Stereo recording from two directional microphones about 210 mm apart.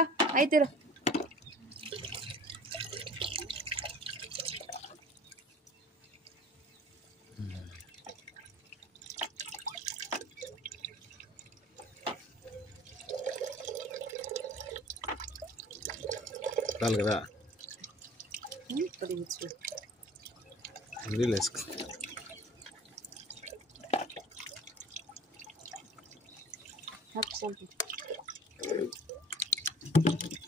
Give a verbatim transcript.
ಆಯ್ತಿರು. Tal కదా పడిచ్చు relax Haq సంపి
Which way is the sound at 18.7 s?
40° right (ahead or behind).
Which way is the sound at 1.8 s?
25° right (ahead or behind).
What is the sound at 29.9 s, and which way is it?
Typing, 35° left (ahead or behind).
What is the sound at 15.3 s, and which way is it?
Drip, 35° right (ahead or behind).